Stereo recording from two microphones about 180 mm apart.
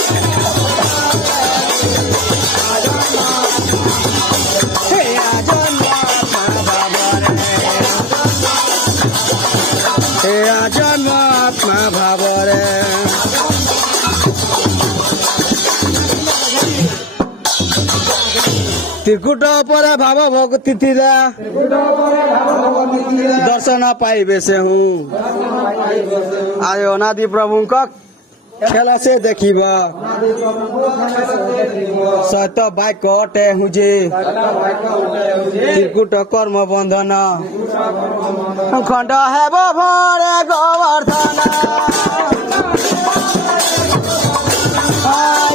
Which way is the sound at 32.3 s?
55° left (ahead or behind).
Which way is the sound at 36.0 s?
55° left (ahead or behind).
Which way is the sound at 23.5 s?
50° left (ahead or behind).